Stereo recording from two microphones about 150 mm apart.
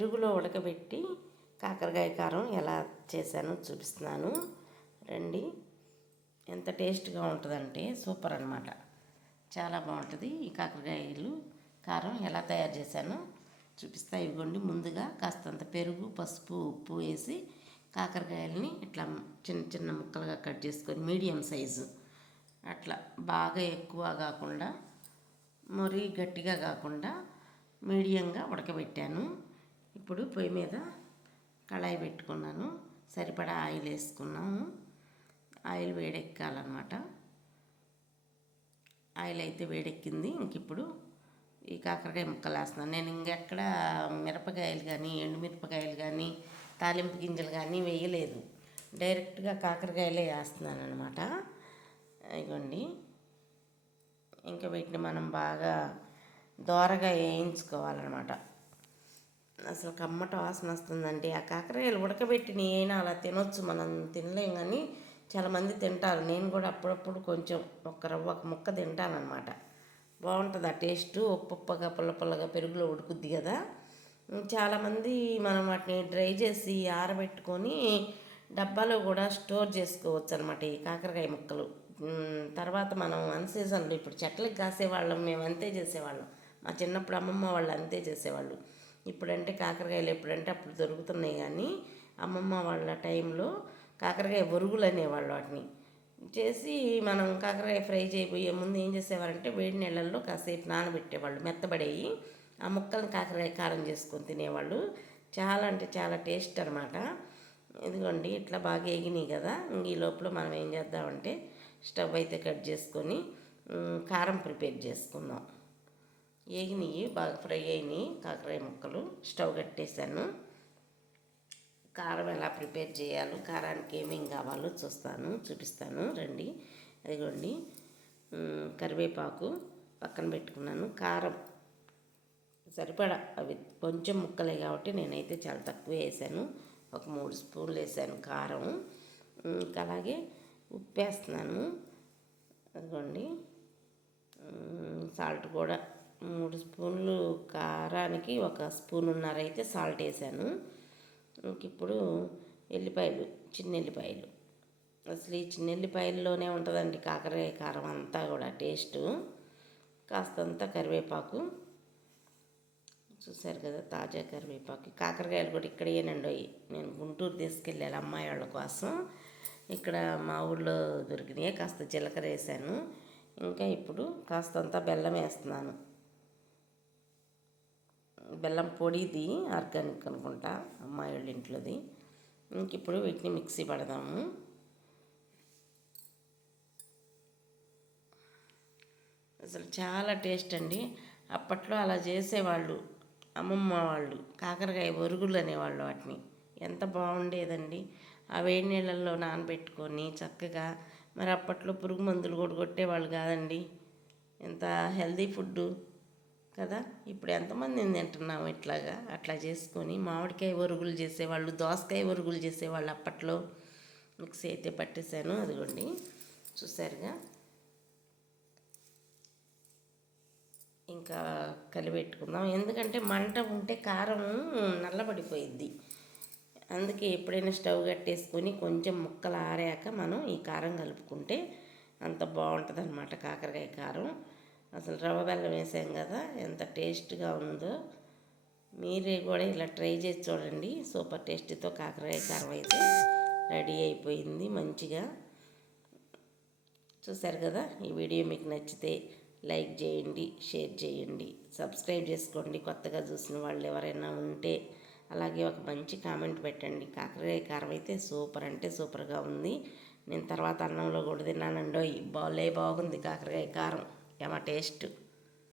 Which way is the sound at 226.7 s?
10° left (ahead or behind).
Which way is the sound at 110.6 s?
10° left (ahead or behind).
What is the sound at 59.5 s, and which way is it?
Speech, 15° left (ahead or behind).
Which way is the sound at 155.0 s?
10° left (ahead or behind).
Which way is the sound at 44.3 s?
Centre (ahead or behind).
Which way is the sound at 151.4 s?
10° left (ahead or behind).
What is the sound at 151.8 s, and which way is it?
Speech, 10° left (ahead or behind).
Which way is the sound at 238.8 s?
5° left (ahead or behind).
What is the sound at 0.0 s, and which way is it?
Speech, 5° left (ahead or behind).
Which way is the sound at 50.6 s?
35° left (ahead or behind).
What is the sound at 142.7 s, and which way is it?
Speech, 5° left (ahead or behind).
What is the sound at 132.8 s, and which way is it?
Speech, 10° left (ahead or behind).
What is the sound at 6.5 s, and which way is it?
A woman's voice, 10° left (ahead or behind).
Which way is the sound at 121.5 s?
10° left (ahead or behind).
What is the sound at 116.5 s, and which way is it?
Speech, 5° left (ahead or behind).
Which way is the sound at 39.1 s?
Centre (ahead or behind).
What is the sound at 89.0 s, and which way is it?
A woman's voice, 15° left (ahead or behind).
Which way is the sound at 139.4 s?
15° left (ahead or behind).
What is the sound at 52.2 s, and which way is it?
A woman's voice, centre (ahead or behind).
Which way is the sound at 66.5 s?
20° left (ahead or behind).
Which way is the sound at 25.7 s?
10° left (ahead or behind).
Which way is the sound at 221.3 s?
5° left (ahead or behind).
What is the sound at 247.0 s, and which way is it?
Speech, 10° left (ahead or behind).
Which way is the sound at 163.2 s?
10° left (ahead or behind).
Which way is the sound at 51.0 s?
20° left (ahead or behind).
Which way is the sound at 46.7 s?
Centre (ahead or behind).